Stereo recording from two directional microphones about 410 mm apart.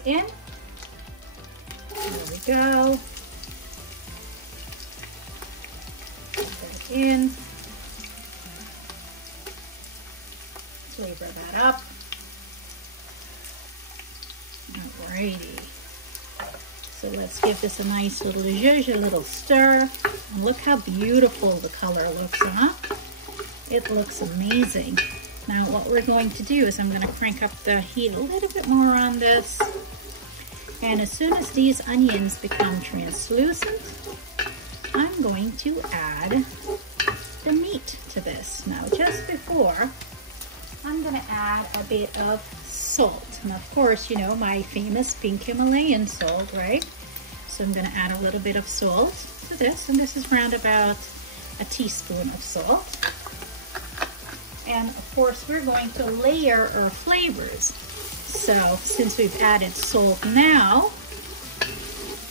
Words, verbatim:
in. There we go. Back in. Flavor that up. Alrighty. So let's give this a nice little zhuzh, a little stir. And look how beautiful the color looks, huh? It looks amazing. Now what we're going to do is I'm going to crank up the heat a little bit more on this. And as soon as these onions become translucent, I'm going to add the meat to this. Now just before, I'm going to add a bit of salt. And of course, you know, my famous pink Himalayan salt, right? So I'm going to add a little bit of salt to this. And this is around about a teaspoon of salt. And of course, we're going to layer our flavors. So since we've added salt now,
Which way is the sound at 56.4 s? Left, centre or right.
Centre.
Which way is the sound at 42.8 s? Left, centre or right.
Centre.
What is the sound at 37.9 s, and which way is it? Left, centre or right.
Speech, centre.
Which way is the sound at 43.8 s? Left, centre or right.
Centre.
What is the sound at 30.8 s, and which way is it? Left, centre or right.
Speech, centre.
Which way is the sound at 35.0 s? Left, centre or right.
Centre.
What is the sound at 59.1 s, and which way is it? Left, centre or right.
Speech, centre.